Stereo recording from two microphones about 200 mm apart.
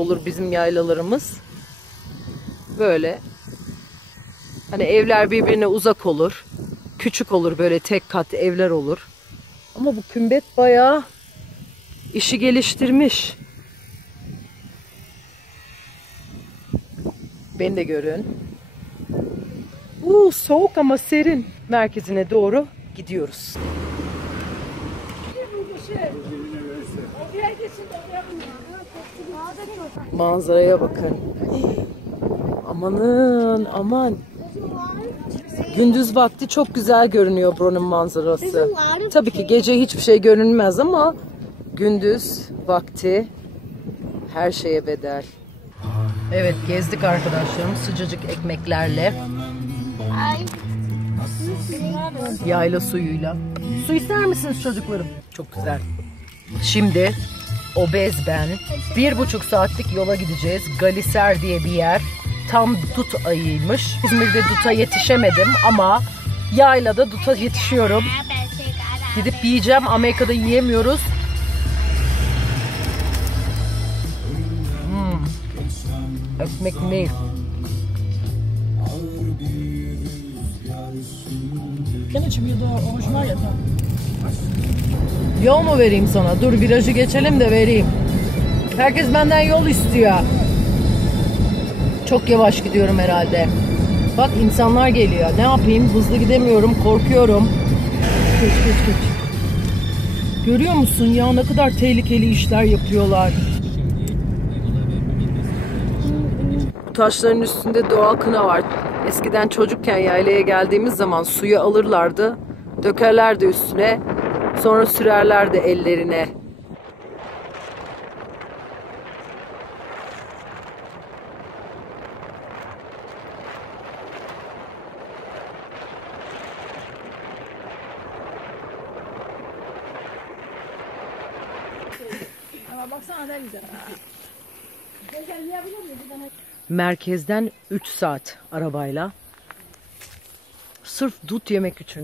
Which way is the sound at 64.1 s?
5° left (ahead or behind).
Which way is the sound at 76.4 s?
5° right (ahead or behind).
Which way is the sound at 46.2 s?
5° left (ahead or behind).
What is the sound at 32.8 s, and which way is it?
Speech, 25° left (ahead or behind).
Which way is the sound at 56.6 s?
Centre (ahead or behind).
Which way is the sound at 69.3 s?
5° right (ahead or behind).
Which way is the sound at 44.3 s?
Centre (ahead or behind).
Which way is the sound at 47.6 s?
5° right (ahead or behind).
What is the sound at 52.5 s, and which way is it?
Speech, 15° right (ahead or behind).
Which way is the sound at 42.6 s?
Centre (ahead or behind).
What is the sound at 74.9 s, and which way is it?
Music, 5° right (ahead or behind).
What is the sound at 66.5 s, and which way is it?
Speech, 5° right (ahead or behind).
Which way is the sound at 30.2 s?
35° left (ahead or behind).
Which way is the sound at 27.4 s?
40° left (ahead or behind).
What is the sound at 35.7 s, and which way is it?
Speech, 30° left (ahead or behind).